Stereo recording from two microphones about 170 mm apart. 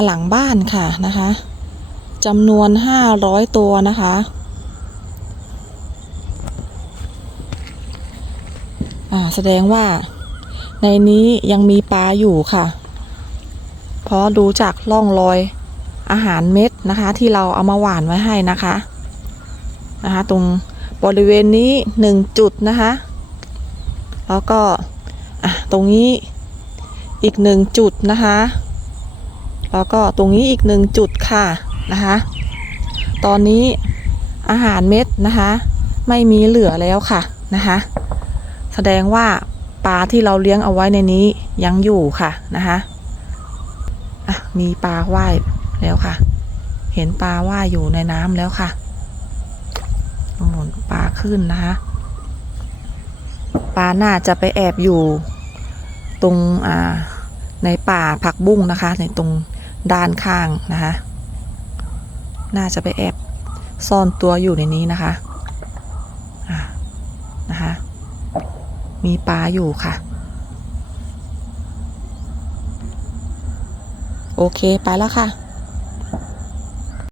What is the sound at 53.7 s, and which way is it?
Speech, 10° right (ahead or behind).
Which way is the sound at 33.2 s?
25° right (ahead or behind).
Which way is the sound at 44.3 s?
15° right (ahead or behind).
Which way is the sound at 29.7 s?
20° right (ahead or behind).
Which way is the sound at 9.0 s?
30° right (ahead or behind).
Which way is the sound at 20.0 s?
15° right (ahead or behind).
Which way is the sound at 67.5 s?
15° right (ahead or behind).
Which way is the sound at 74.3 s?
30° right (ahead or behind).